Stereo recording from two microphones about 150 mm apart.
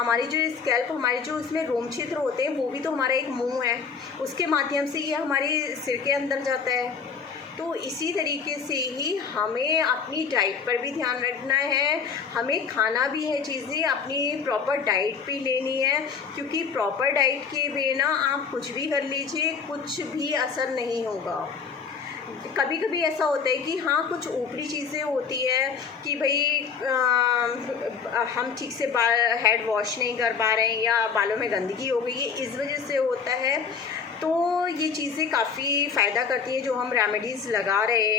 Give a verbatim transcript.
हमारी जो स्कैल्प, हमारे जो इसमें रोम छिद्र होते हैं वो भी तो हमारा एक मुंह है, उसके माध्यम से ये हमारे सिर के अंदर जाता है। तो इसी तरीके से ही हमें अपनी डाइट पर भी ध्यान रखना है, हमें खाना भी है चीज़ें अपनी प्रॉपर डाइट भी लेनी है, क्योंकि प्रॉपर डाइट के बिना आप कुछ भी कर लीजिए कुछ भी असर नहीं होगा। कभी कभी ऐसा होता है कि हाँ कुछ ऊपरी चीज़ें होती है कि भाई आ, हम ठीक से बाल हेड वॉश नहीं कर पा रहे हैं या बालों में गंदगी हो गई है, इस वजह से होता है। तो ये चीज़ें काफ़ी फ़ायदा करती हैं जो हम रेमेडीज़ लगा रहे हैं।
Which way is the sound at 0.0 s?
25° right (ahead or behind).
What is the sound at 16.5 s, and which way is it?
A woman's voice, 20° right (ahead or behind).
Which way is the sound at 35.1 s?
25° right (ahead or behind).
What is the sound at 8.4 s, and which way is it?
A woman's voice, 25° right (ahead or behind).